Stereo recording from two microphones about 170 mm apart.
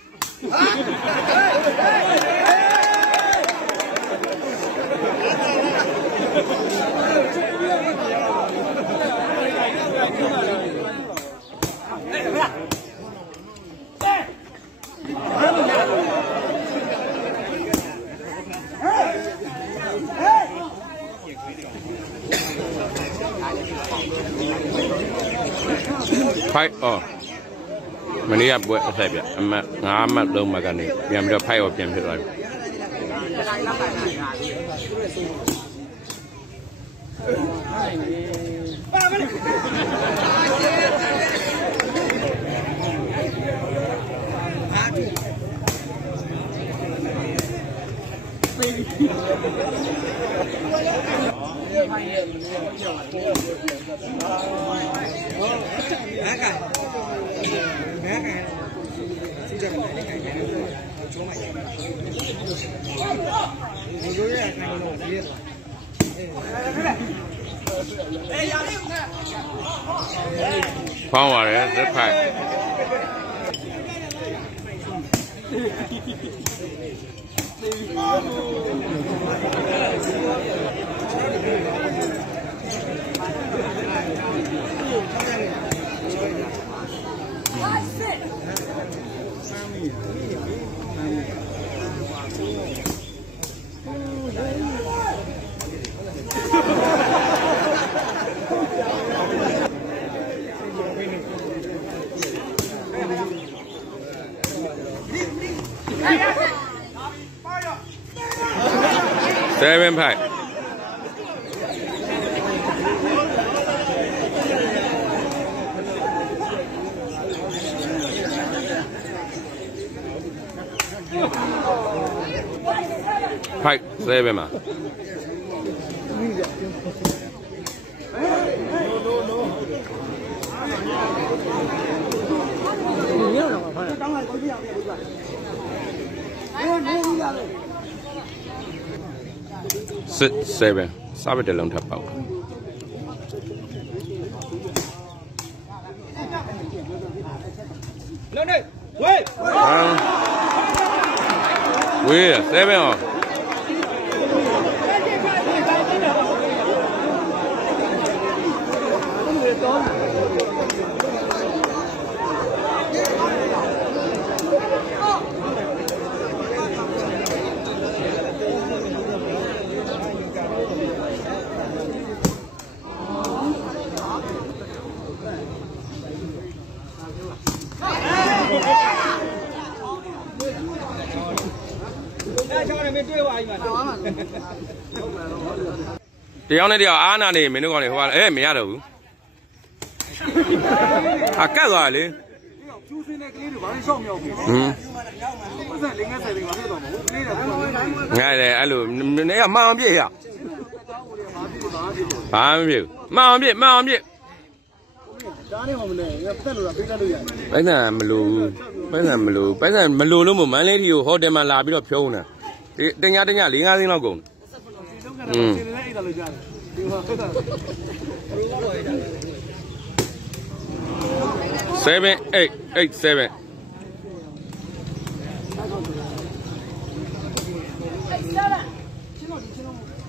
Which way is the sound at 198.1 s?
15° right (ahead or behind).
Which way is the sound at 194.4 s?
20° right (ahead or behind).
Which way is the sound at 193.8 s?
Centre (ahead or behind).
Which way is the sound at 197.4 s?
25° left (ahead or behind).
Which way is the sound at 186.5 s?
5° right (ahead or behind).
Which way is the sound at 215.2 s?
10° right (ahead or behind).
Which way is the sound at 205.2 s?
25° right (ahead or behind).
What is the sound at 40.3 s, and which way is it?
Run, 65° right (ahead or behind).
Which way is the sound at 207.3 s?
25° right (ahead or behind).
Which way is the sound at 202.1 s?
10° right (ahead or behind).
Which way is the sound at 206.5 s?
20° right (ahead or behind).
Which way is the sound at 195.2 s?
Centre (ahead or behind).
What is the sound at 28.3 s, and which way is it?
Speech, centre (ahead or behind).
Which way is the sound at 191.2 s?
15° right (ahead or behind).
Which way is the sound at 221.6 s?
5° right (ahead or behind).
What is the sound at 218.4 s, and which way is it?
Speech, 80° right.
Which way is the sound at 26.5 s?
5° right (ahead or behind).